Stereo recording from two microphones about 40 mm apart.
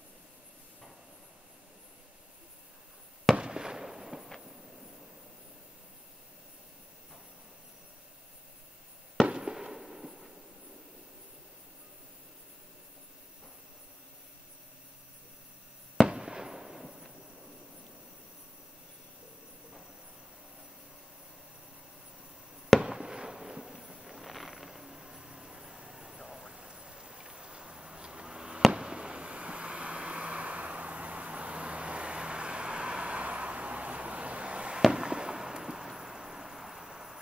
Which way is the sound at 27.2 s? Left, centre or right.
Right.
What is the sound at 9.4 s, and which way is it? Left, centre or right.
Fireworks, centre.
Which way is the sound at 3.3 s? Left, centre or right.
Centre.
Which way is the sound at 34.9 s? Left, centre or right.
Right.